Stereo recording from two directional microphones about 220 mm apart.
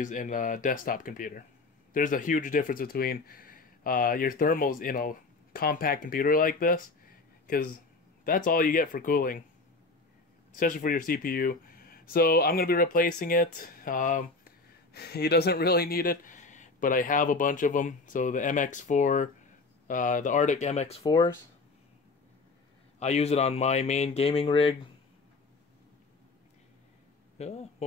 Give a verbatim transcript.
in a desktop computer. There's a huge difference between uh, your thermals in a compact computer like this, because that's all you get for cooling, especially for your C P U. So I'm going to be replacing it. Um, he doesn't really need it, but I have a bunch of them. So the M X four, uh, the Arctic M X fours, I use it on my main gaming rig. Yeah, well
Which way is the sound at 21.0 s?
15° left (ahead or behind).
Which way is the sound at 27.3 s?
30° left (ahead or behind).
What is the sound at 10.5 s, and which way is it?
Speech, 40° left (ahead or behind).